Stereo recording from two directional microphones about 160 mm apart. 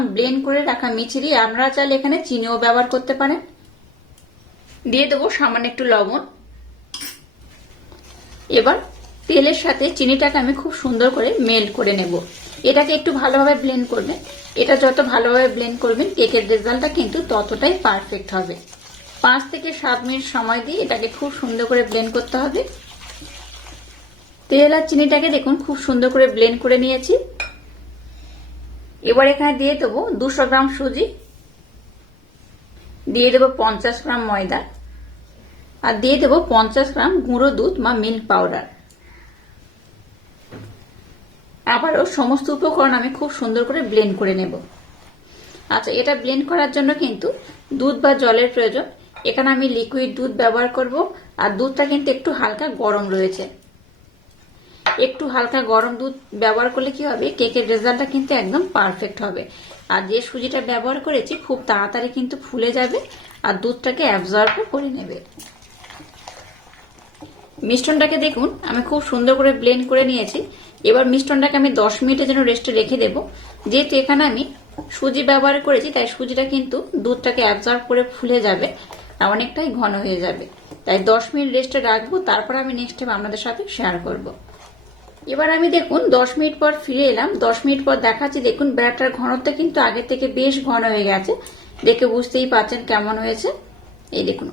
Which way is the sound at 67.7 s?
35° left (ahead or behind).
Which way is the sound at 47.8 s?
30° left (ahead or behind).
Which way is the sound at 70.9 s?
35° left (ahead or behind).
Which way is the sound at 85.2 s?
25° left (ahead or behind).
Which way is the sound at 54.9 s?
30° left (ahead or behind).